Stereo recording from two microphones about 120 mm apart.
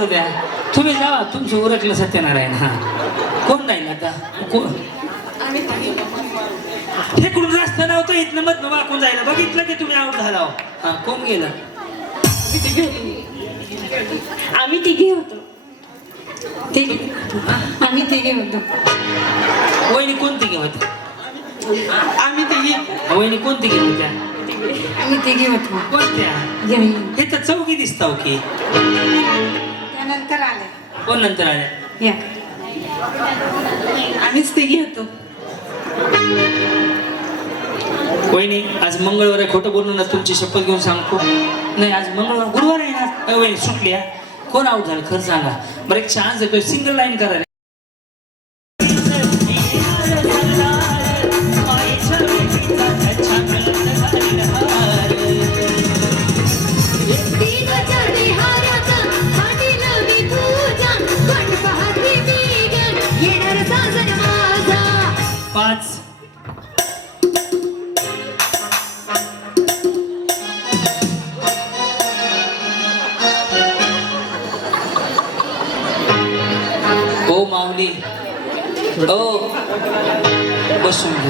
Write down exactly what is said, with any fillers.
तुम्ही जावा, तुमचं उरकलं सत्यनारायण. हा कोण राहील आता? फेकून रस्ता नव्हतं इथनं मधनं वाकून जायला. बघितलं की तुम्ही आउट झाला. हा कोण गेलं? आम्ही तिघे होतो. आम्ही तिघे होतो. वहिनी कोण तिघे होत्या? आम्ही तिघे. वहिनी कोण तिघे होत्या? आम्ही तिघे होतो. कोणत्या? हे तर चौकी दिसताव की. त्यानंतर आले. कोण नंतर आले? या आम्हीच तिघे होतो. वहिनी आज मंगळवार आहे, खोटं बोलू ना. तुमची शपथ घेऊन सांगतो. नाही आज मंगळवार, गुरुवार आहे ना. वहिनी सुटली. कोण आउट झालं खरं सांगा बरं. एक चान्स देतोय, सिंगल लाईन करायला. पाच ओ माऊली ओ बसून घे.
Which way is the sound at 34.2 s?
35° left (ahead or behind).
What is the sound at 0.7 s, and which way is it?
Speech, 30° left (ahead or behind).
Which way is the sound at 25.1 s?
30° left (ahead or behind).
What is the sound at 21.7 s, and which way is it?
Speech, 30° left (ahead or behind).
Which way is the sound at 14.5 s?
45° left (ahead or behind).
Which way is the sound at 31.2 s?
35° left (ahead or behind).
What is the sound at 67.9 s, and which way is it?
Music, 30° left (ahead or behind).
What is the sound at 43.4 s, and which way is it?
Speech, 35° left (ahead or behind).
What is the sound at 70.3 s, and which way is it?
Music, 30° left (ahead or behind).